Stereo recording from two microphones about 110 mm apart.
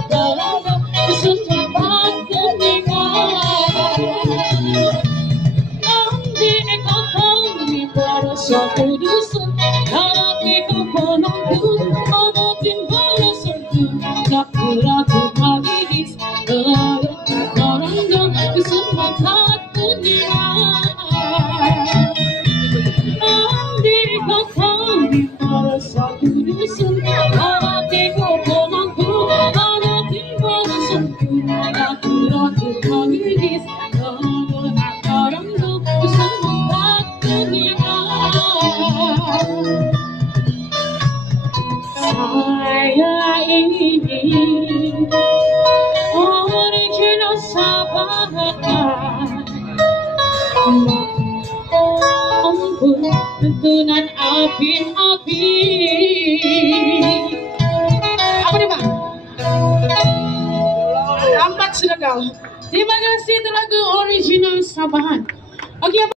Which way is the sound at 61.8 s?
10° left (ahead or behind).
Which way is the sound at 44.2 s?
15° left (ahead or behind).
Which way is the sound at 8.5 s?
Centre (ahead or behind).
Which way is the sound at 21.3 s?
45° left (ahead or behind).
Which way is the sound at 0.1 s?
5° right (ahead or behind).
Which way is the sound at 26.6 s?
75° left (ahead or behind).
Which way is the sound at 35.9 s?
40° left (ahead or behind).